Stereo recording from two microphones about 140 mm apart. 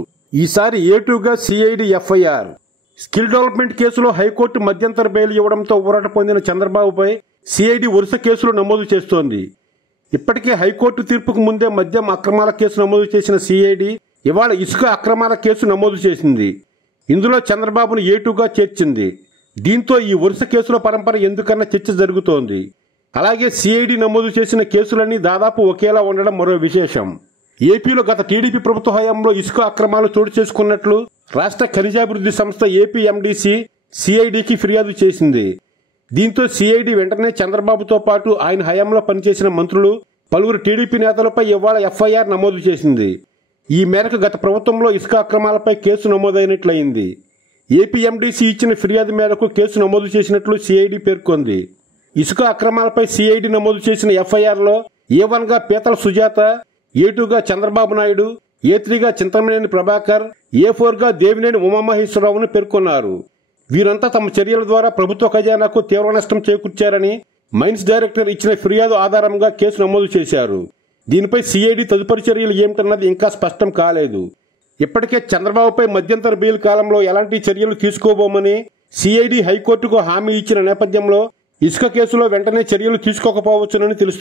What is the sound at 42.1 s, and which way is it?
A man's voice, 45° right (ahead or behind).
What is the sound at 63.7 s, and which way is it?
A man's voice, 40° right (ahead or behind).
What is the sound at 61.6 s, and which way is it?
A man's voice, 20° right (ahead or behind).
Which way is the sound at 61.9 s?
40° right (ahead or behind).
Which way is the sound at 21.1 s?
45° right (ahead or behind).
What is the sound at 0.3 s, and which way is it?
Speech, 35° right (ahead or behind).